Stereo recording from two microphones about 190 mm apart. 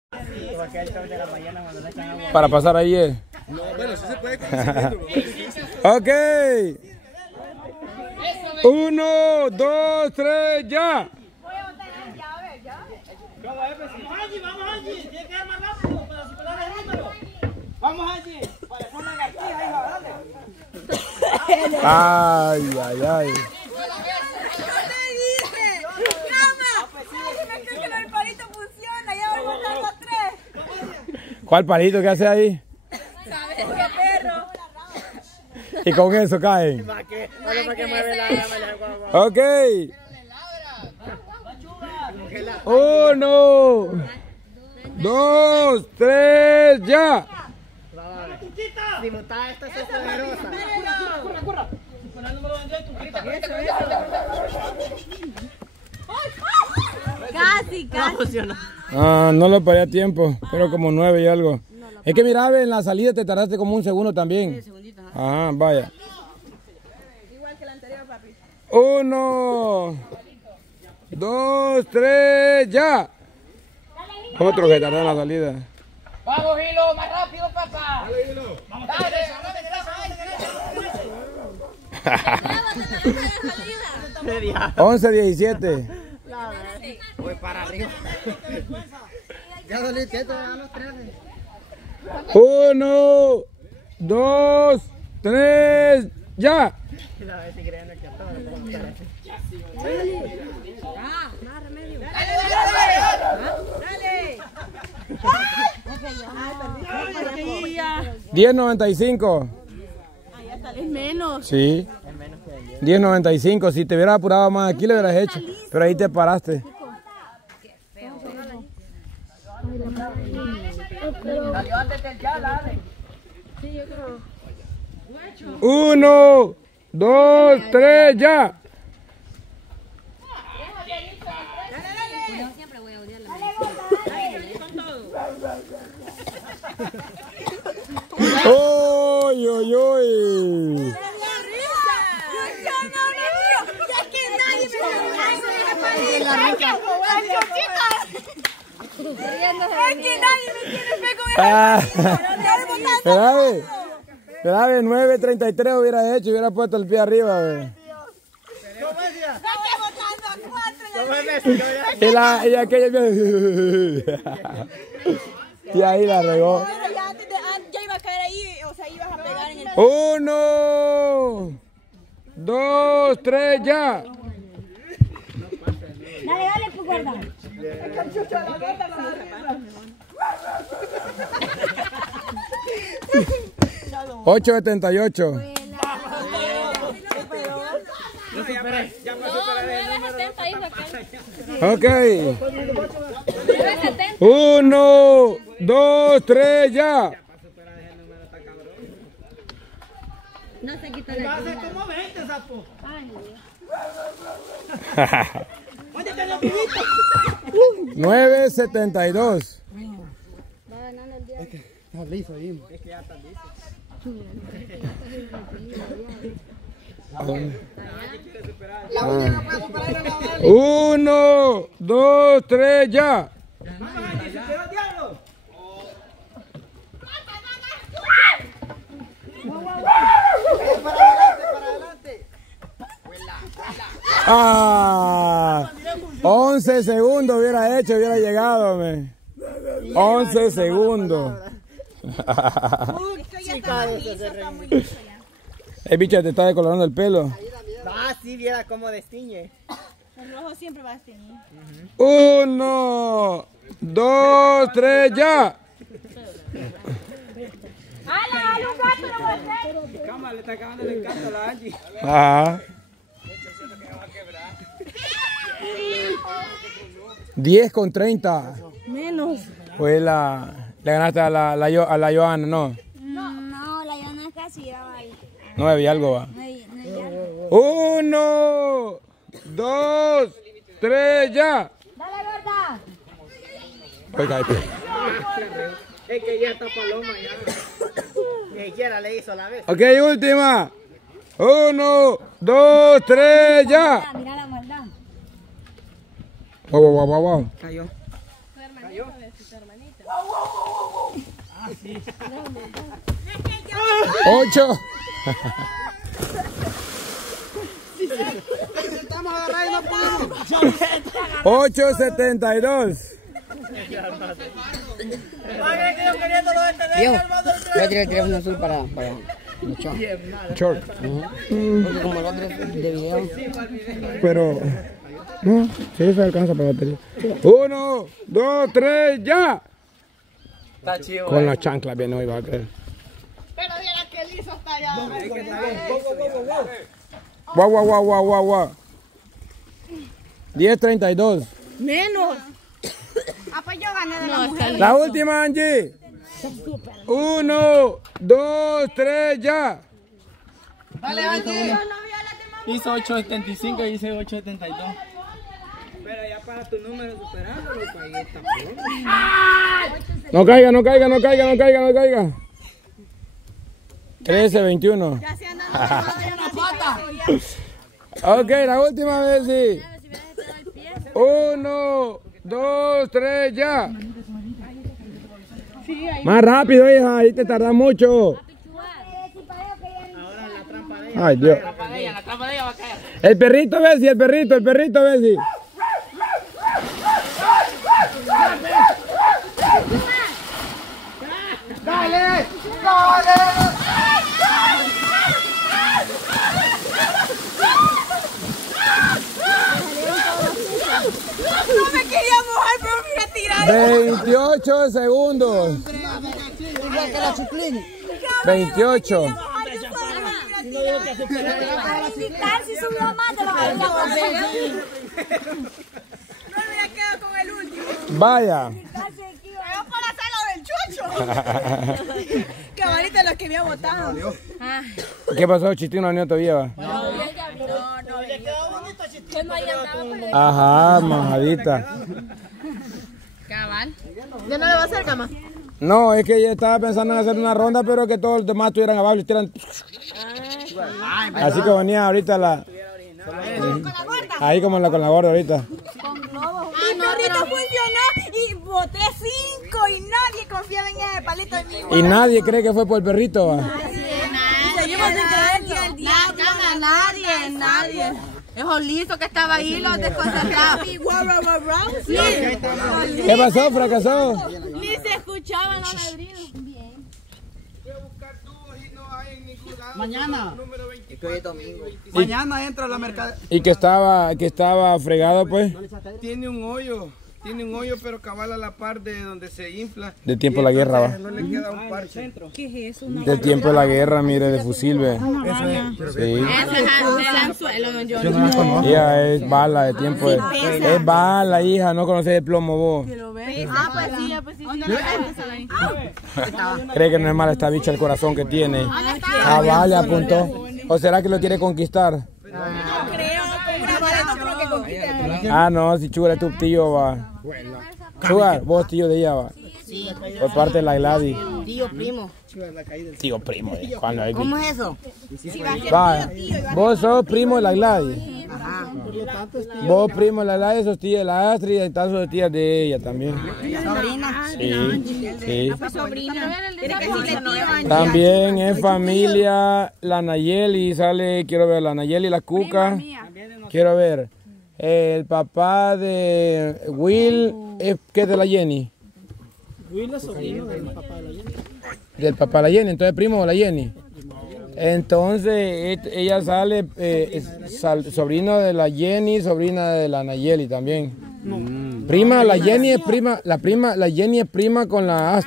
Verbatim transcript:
Para pasar ahí, eh. No, bueno, sí se puede conseguirlo. Ok. Uno, dos, tres, ya. Voy a botar el llave, llave. Vamos allí, vamos allí. Tiene que ir más rápido para superar el número. Vamos allí. Para hacer una gatilla, hijo, dale. Ay, ay, ay. ¿Cuál palito que hace ahí? ¿Sabes qué perro? Y con eso caen. Ok. Uno, dos, tres, ya. Si montada esta es poderosa. Corre, corre. Con el número veintiocho. Casi, casi. Ah, no lo paré a tiempo, pero como nueve y algo. No, es que mira, en la salida te tardaste como un segundo también. Sí, segundito, ajá. Ajá, vaya. Igual que la anterior, papi. Uno, dos, tres, ya. Otro que tardó en la salida. Vamos, Hilo, más rápido, papá. Dale, Hilo. Vamos, dale, dale, once diecisiete. Voy para arriba. Ya saliste, esto ya los trece. Uno, dos, tres, ya. A ver si creen que todo lo puedo hacer. Ya, nada remedio. Dale, dale. Dale. diez noventa y cinco. Ahí está, es menos. Sí. diez noventa y cinco. Si te hubieras apurado más aquí, lo hubieras hecho. Pero ahí te paraste. Uno, dos, tres, ya. Yo siempre voy a odiar la ¡Uy, uy, uy! Es que nadie me tiene fe con el Grave, nueve treinta y tres hubiera hecho, hubiera puesto el pie arriba. Y, la, y aquella y ahí la regó. Ya iba a caer ahí, o sea, ibas a pegar en el... Uno, dos, tres, ya. Dale, dale, pues guarda. El cachucho de la bota para arriba. ocho setenta y ocho. Ok. Uno, dos, tres, ya. No se quita la... Va a ser como veinte, sapo. Ay, ¿dónde están los pibitos? nueve setenta y dos. Va ganando el día. Es que está liso ahí. Es que ya está liso. Uno, dos, tres, ya. Ah, once segundos hubiera hecho, hubiera llegado, me. once segundos. El bicho te está decolorando el pelo. Ah, sí, viera cómo destiñe. El rojo siempre va a destiñir. Uno, dos, tres, ya. ¡Hala, hala un rato, lo voy a hacer! Cámara, le está acabando el encanto a la Angie. Ajá. diez con treinta. Menos. Pues la... Le ganaste a la, la, a la Johanna, ¿no? No, no, la Johanna casi iba ahí. Nueve y algo va. Nueve, nueve y algo. Uno, dos, tres, ya. Dale, gorda. Oiga, ahí. Es que ya está paloma ya. Ni siquiera le hizo la vez. Ok, última. Uno, dos, tres, ya. Mira la maldad. Wow, wow, wow, wow. Cayó. Tu hermanito, tu hermanito. Ah, sí. Ocho. Intentamos agarrar y no podemos. ocho setenta y dos. Diego, voy a tirar el teléfono azul para, para mucho. Short. Uh-huh. Porque como el otro es de video. Pero, no, sí se alcanza para batería. Uno, dos, tres, ya. Está chido. Con las chanclas bien hoy va a creer. Pero mira que liso está allá. Guau, guau, guau, guau, guau, guau. diez treinta y dos. Menos. Ah, pues yo gané de la mujer. La última, Angie. Uno, dos, tres, ya. Dale, Angie. Hizo ocho setenta y cinco y hice ocho setenta y dos. Pero ya para tu número superándolo, pues ahí está. No caiga, no caiga, no caiga, no caiga, no caiga. trece veintiuno. Ya se andan una pata. Ok, la última vez, sí. Uno, dos, tres, ya. Más rápido, hija, ahí te tarda mucho. Ahora la trampa de ella. Ay, Dios. La trampa de ella, la trampa de ella va a caer. El perrito, Bessie, el perrito, el perrito, Bessie. ¡Dale! ¡Dale! No me quería mojar, pero me iba a tirar. veintiocho segundos. Igual que la Chuplín. veintiocho. Si subió más de lo que había conseguido. No me había quedado con el último. Vaya. Pero por hacer lo del chucho. Que ahorita los que había botado. ¿Qué pasó, Chistino? ¿No todavía va? No, no, no. Le quedó bonito, Chistino. No había andado por ahí. Ajá, majadita. Cabal. ¿Ya no le va a hacer cama? No, es que ella estaba pensando en hacer una ronda, pero que todos los demás estuvieran abajo y estuvieran... Ah, así que venía ahorita la... ¿Con la gorda? Ahí como la con la gorda ahorita. Con globos. Y no, ahorita funcionó y boté cinco y nadie confiaba en ese palito de mí. Y nadie cree que fue por el perrito, ¿va? Nadie, nadie, nadie, nadie, nadie. Es liso que estaba ahí, los desconcentrados. ¿Qué pasó? ¿Fracasó? Ni se escuchaban los ladridos. Bien. Voy a buscar tubos y no hay en ningún lado. Mañana. Número veinticuatro. Mañana entra la mercadería. Y que estaba, que estaba fregado, pues. Tiene un hoyo. Tiene un hoyo, pero cabal a la par de donde se infla. De tiempo de la guerra, va. No le queda un parche. ¿Qué es eso? De tiempo de la guerra, mire, de fusil, ve. Eso es. Sí. Eso es del anzuelo, don Johnny. Yo no la conozco. Hija, es bala de tiempo. De... Es bala, hija, no conoces el plomo vos. Ah, pues sí, pues sí. Cree que no es mala esta bicha el corazón que tiene. Ah, vale, apuntó. ¿O será que lo quiere conquistar? No creo, con una bala no creo que conquiste. Ah, no, si Chugar es tu tío, va. Chugar, vos tío de ella, va. Sí. Por parte de la Gladys. Tío primo. Tío primo, ¿eh? ¿Cuándo hay? ¿Cómo es eso? Va, vos sos primo de la Gladys. Ajá. Vos primo de la Gladys, sos tía de la Astrid y estás sos tía de ella también. ¿Sobrina? Sí, sí. Sobrina. También es familia la Nayeli, sale, quiero ver, la Nayeli y la Cuca. Quiero ver. El papá de Will es que es de la Jenny. Will es sobrino del papá de la Jenny. Del papá de la Jenny, entonces primo de la Jenny. Entonces ella sale eh, sal, sobrino de la Jenny, sobrina de la Nayeli también. No. Prima, la Jenny es prima, la prima, la Jenny es prima con la Astrid.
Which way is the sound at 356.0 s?
60° right (ahead or behind).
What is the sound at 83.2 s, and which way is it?
Speech, 50° left (ahead or behind).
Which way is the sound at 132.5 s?
65° left (ahead or behind).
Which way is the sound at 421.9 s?
35° left (ahead or behind).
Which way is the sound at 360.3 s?
5° right (ahead or behind).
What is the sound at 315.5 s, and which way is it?
A man's voice, 65° right (ahead or behind).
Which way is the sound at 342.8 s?
60° left (ahead or behind).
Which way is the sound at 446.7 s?
30° left (ahead or behind).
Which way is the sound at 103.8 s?
55° right (ahead or behind).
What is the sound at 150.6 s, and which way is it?
Speech, 5° right (ahead or behind).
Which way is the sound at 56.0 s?
20° right (ahead or behind).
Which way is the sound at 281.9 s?
20° left (ahead or behind).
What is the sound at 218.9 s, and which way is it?
Speech, 20° right (ahead or behind).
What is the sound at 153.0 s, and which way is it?
Speech, 20° right (ahead or behind).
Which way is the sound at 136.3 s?
35° left (ahead or behind).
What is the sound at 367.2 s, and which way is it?
Speech, 10° right (ahead or behind).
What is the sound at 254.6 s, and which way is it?
A man's voice, centre (ahead or behind).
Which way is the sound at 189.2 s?
35° left (ahead or behind).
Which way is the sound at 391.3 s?
50° right (ahead or behind).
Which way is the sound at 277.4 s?
10° right (ahead or behind).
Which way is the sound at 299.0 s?
55° right (ahead or behind).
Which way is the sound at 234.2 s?
20° right (ahead or behind).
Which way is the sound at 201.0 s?
55° right (ahead or behind).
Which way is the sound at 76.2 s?
20° right (ahead or behind).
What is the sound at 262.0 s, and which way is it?
A man's voice, 5° right (ahead or behind).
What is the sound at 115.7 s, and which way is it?
Speech, 15° right (ahead or behind).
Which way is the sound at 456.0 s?
30° right (ahead or behind).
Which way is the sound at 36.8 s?
65° right (ahead or behind).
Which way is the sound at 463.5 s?
25° left (ahead or behind).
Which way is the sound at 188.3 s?
55° right (ahead or behind).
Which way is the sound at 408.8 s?
20° right (ahead or behind).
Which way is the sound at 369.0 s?
25° right (ahead or behind).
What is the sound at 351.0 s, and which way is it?
Speech, 5° right (ahead or behind).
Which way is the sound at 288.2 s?
35° right (ahead or behind).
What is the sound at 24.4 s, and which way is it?
Chatter, 60° left (ahead or behind).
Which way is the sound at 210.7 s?
55° right (ahead or behind).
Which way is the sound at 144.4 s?
70° left (ahead or behind).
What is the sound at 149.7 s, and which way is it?
Speech, 10° left (ahead or behind).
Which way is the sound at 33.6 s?
65° right (ahead or behind).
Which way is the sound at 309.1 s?
25° left (ahead or behind).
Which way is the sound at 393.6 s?
20° left (ahead or behind).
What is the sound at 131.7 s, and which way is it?
Chatter, 65° right (ahead or behind).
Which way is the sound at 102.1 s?
15° right (ahead or behind).